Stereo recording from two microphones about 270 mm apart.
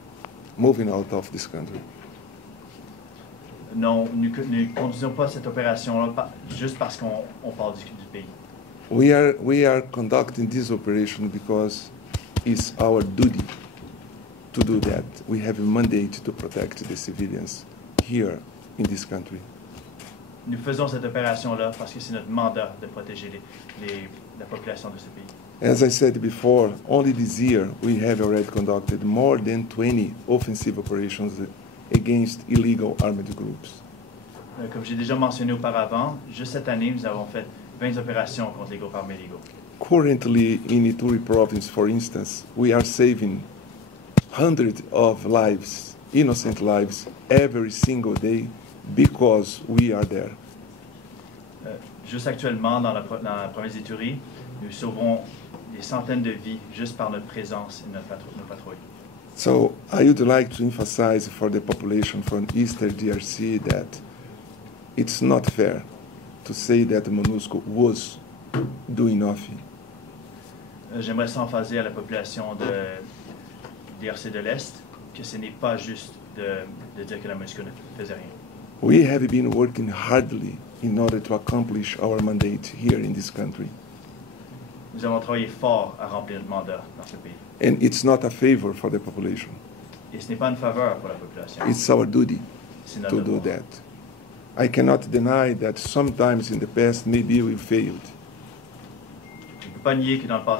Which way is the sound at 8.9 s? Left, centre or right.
Centre.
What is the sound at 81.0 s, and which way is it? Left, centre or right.
Speech, centre.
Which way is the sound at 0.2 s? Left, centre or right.
Centre.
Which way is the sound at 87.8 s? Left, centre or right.
Centre.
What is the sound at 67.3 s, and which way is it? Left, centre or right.
Speech, left.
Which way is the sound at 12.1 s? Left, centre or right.
Centre.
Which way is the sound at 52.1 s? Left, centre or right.
Centre.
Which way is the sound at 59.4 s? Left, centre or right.
Centre.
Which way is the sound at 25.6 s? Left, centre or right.
Centre.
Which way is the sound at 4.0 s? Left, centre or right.
Centre.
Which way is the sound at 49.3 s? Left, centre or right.
Centre.